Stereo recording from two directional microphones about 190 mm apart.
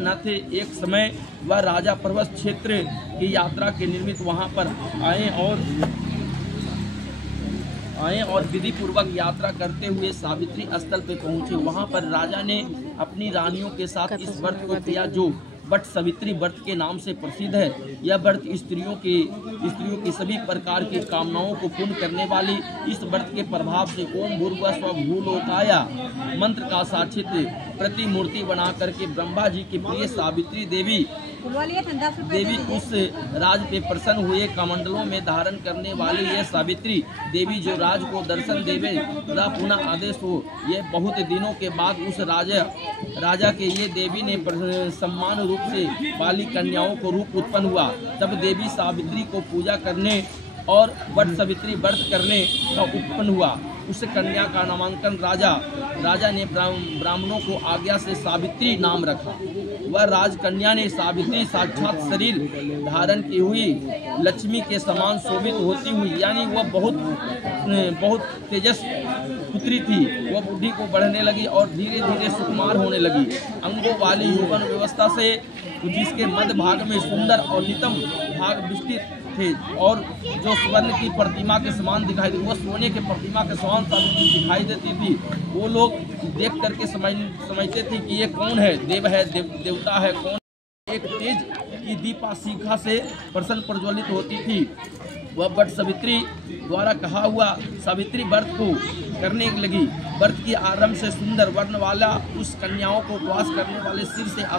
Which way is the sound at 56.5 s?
45° right (ahead or behind).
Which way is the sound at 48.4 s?
15° right (ahead or behind).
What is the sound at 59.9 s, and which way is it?
A man's voice, 15° right (ahead or behind).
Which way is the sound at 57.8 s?
15° right (ahead or behind).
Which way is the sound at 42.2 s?
15° right (ahead or behind).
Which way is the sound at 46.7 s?
15° right (ahead or behind).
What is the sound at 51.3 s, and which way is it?
A man's voice, 15° right (ahead or behind).